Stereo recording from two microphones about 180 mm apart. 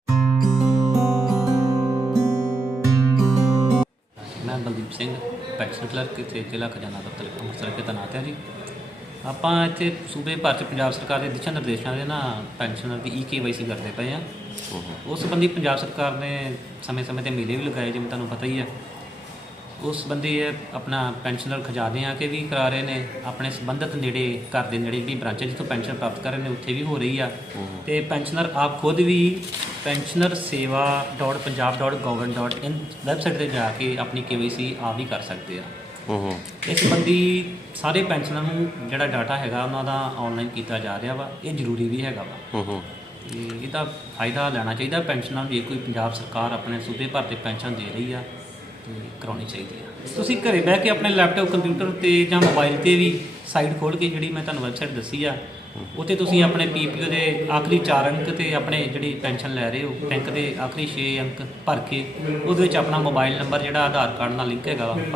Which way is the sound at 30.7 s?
5° right (ahead or behind).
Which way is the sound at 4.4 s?
5° right (ahead or behind).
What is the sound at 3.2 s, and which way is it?
Music, centre (ahead or behind).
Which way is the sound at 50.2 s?
10° right (ahead or behind).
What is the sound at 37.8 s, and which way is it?
A man's voice, 5° right (ahead or behind).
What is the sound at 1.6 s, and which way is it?
Music, 20° right (ahead or behind).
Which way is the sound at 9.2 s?
5° right (ahead or behind).